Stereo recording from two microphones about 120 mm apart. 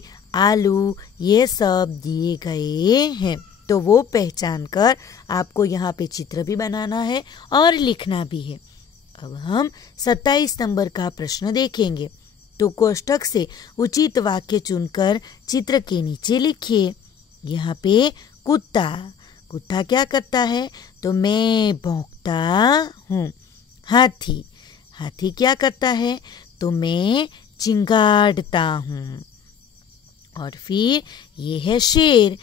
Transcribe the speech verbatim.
आलू, ये सब दिए गए हैं। तो वो पहचान कर आपको यहाँ पे चित्र भी बनाना है और लिखना भी है। अब हम सत्ताईस नंबर का प्रश्न देखेंगे। तो कोष्ठक से उचित वाक्य चुनकर चित्र के नीचे लिखिए। यहाँ पे कुत्ता, कुत्ता क्या करता है? तो मैं भौंकता हूँ। हाथी, हाथी क्या करता है? तो मैं चिंगाड़ता हूँ। और फिर ये है शेर,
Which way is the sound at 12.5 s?
25° left (ahead or behind).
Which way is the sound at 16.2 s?
40° left (ahead or behind).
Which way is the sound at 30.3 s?
35° left (ahead or behind).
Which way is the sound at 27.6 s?
30° left (ahead or behind).